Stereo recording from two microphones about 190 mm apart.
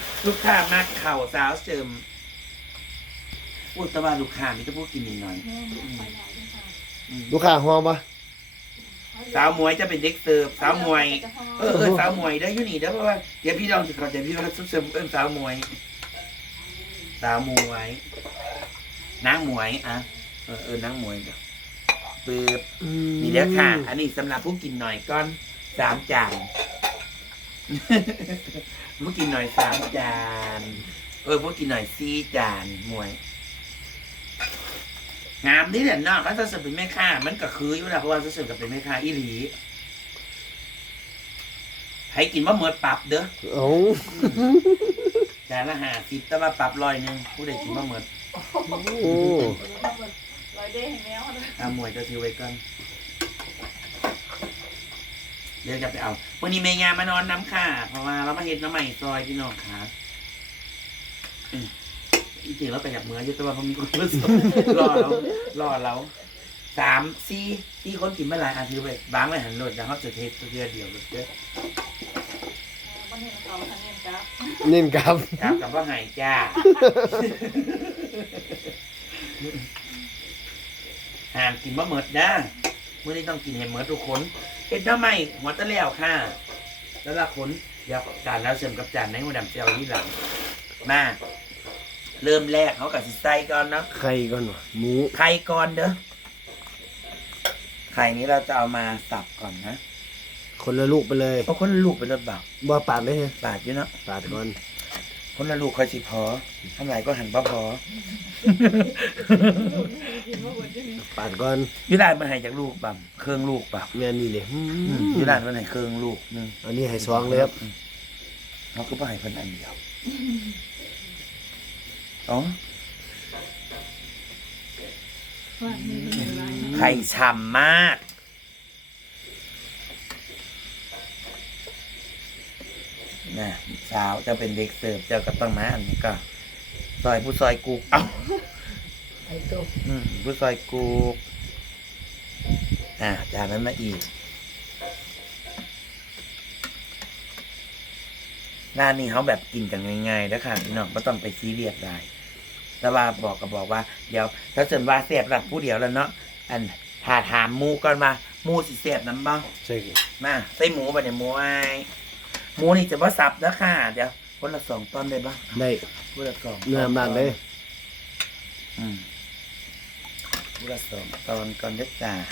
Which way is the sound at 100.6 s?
Centre (ahead or behind).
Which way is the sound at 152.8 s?
10° right (ahead or behind).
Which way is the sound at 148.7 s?
15° right (ahead or behind).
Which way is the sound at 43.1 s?
Centre (ahead or behind).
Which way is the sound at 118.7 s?
15° right (ahead or behind).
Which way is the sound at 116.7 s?
Centre (ahead or behind).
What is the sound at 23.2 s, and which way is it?
Speech, 5° right (ahead or behind).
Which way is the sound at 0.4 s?
10° right (ahead or behind).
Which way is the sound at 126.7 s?
15° right (ahead or behind).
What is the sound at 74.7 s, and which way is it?
Speech, centre (ahead or behind).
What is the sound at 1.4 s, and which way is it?
Speech, centre (ahead or behind).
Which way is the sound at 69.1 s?
Centre (ahead or behind).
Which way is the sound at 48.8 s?
Centre (ahead or behind).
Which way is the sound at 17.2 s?
Centre (ahead or behind).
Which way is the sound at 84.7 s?
Centre (ahead or behind).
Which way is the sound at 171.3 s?
5° right (ahead or behind).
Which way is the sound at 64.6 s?
Centre (ahead or behind).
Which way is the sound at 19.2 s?
Centre (ahead or behind).